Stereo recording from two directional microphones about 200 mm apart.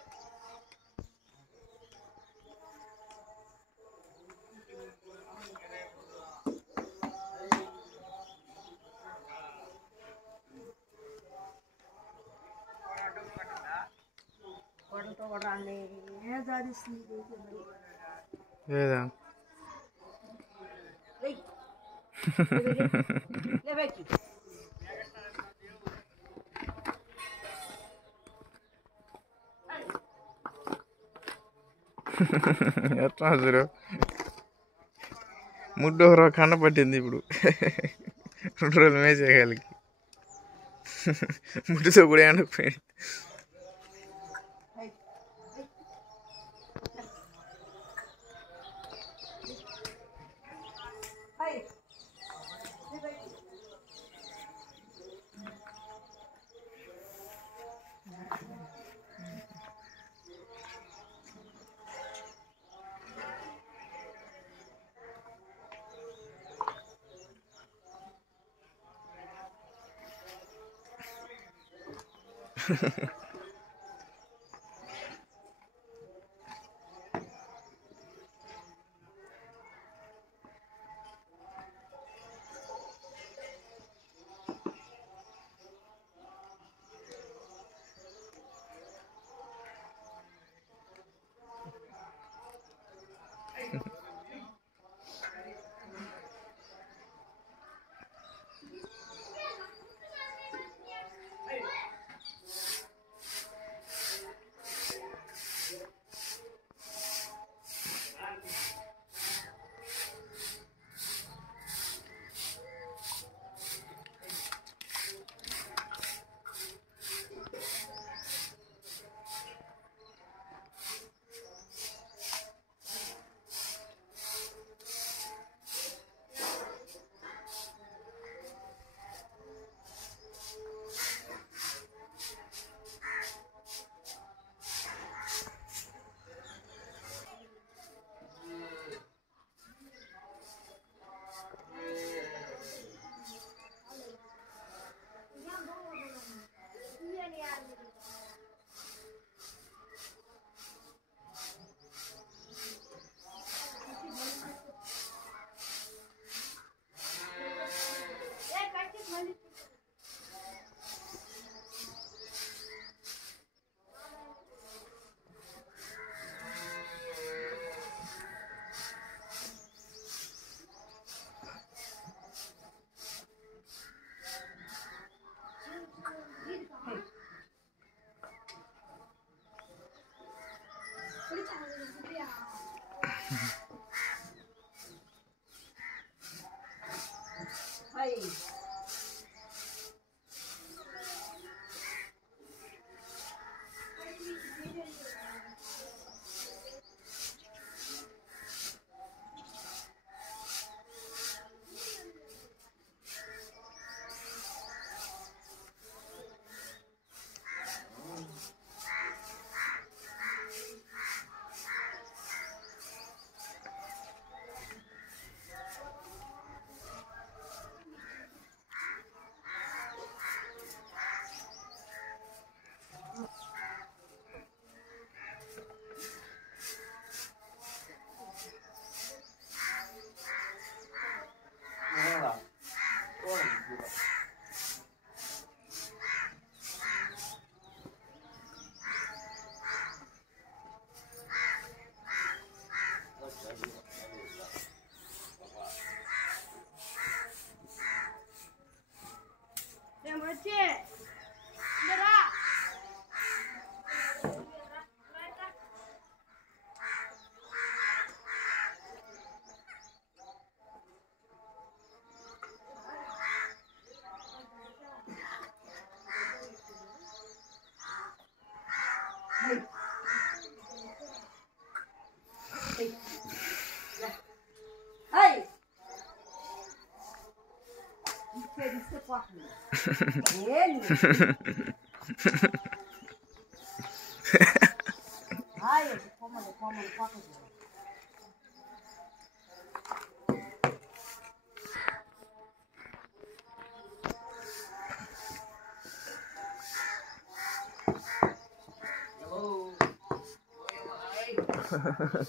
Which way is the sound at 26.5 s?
10° right (ahead or behind).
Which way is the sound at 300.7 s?
15° right (ahead or behind).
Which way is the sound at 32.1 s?
15° right (ahead or behind).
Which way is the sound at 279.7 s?
5° right (ahead or behind).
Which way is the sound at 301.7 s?
20° left (ahead or behind).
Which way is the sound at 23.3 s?
10° right (ahead or behind).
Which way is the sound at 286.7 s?
5° right (ahead or behind).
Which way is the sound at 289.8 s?
20° right (ahead or behind).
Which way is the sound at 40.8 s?
Centre (ahead or behind).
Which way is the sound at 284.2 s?
5° right (ahead or behind).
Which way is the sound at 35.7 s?
5° right (ahead or behind).